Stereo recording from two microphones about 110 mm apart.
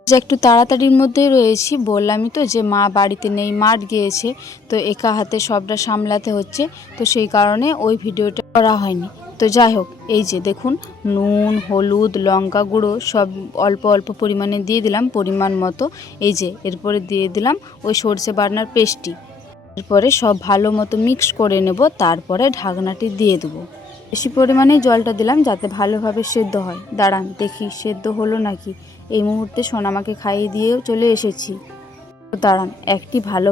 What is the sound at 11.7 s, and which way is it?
A woman's voice, 35° left (ahead or behind).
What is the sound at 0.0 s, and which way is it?
A woman's voice, 30° left (ahead or behind).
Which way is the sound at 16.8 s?
30° left (ahead or behind).